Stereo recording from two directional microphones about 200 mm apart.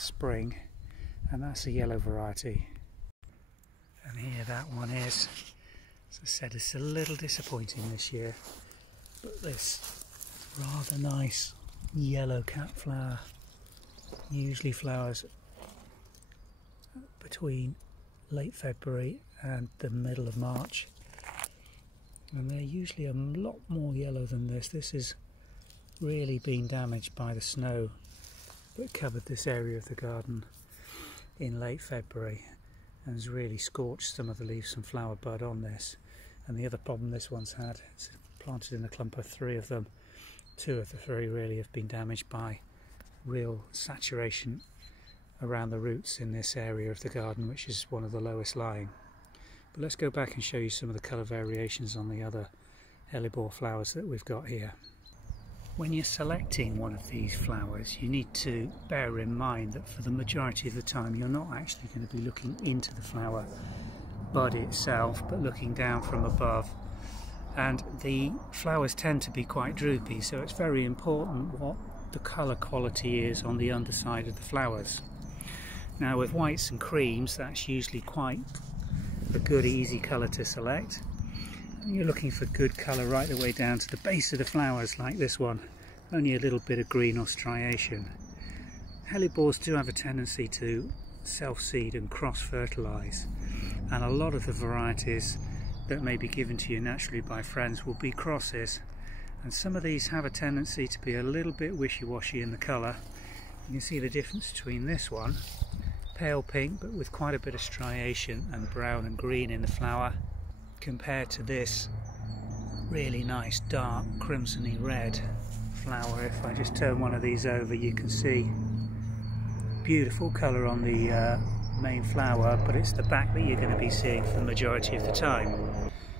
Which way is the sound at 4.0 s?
20° left (ahead or behind).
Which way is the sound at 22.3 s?
30° left (ahead or behind).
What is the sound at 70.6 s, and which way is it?
Speech, 15° left (ahead or behind).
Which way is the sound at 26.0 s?
25° left (ahead or behind).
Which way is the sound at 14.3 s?
30° left (ahead or behind).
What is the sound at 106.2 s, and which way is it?
Speech, 10° left (ahead or behind).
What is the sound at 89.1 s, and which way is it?
Speech, 15° left (ahead or behind).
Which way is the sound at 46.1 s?
5° left (ahead or behind).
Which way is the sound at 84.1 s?
15° left (ahead or behind).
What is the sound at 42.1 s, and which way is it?
Speech, 20° left (ahead or behind).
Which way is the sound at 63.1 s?
20° left (ahead or behind).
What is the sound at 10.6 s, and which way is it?
Speech, 25° left (ahead or behind).